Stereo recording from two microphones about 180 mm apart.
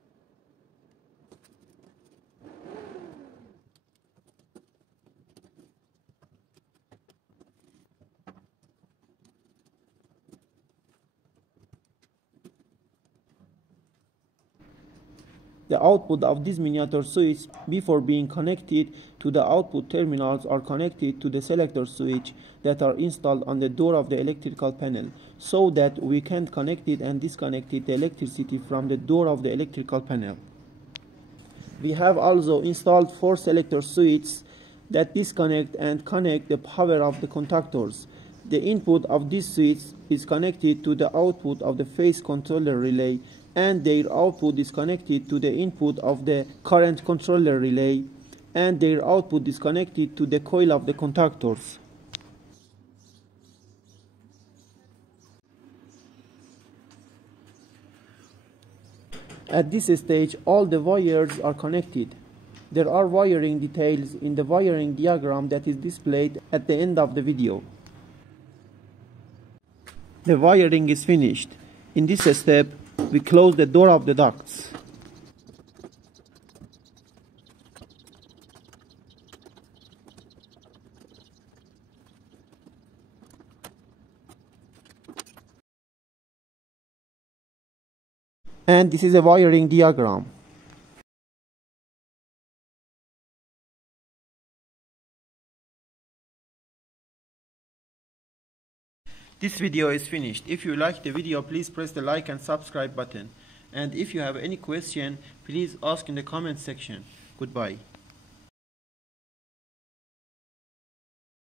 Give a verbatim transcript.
The output of this miniature switch, before being connected to the output terminals, are connected to the selector switch that are installed on the door of the electrical panel, so that we can connect it and disconnect the electricity from the door of the electrical panel. We have also installed four selector switches that disconnect and connect the power of the contactors. The input of this switch is connected to the output of the phase controller relay, and their output is connected to the input of the current controller relay, and their output is connected to the coil of the contactors. At this stage, all the wires are connected. There are wiring details in the wiring diagram that is displayed at the end of the video. The wiring is finished. In this step, we close the door of the ducts. And this is a wiring diagram. This video is finished. If you like the video, please press the like and subscribe button. And if you have any question, please ask in the comment section. Goodbye.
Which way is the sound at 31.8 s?
30° right (ahead or behind).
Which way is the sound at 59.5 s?
30° right (ahead or behind).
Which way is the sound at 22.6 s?
35° right (ahead or behind).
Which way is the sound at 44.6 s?
30° right (ahead or behind).